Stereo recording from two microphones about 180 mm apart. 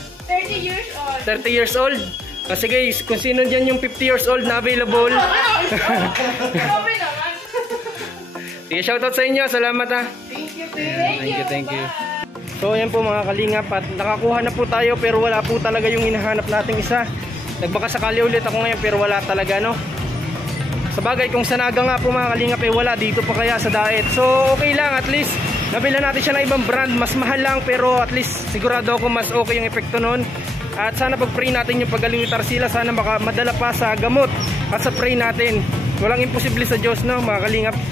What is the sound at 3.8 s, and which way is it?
A man's voice, 10° right (ahead or behind).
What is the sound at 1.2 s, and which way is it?
A man's voice, 10° right (ahead or behind).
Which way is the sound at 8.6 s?
10° right (ahead or behind).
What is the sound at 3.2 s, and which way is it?
Speech, 25° right (ahead or behind).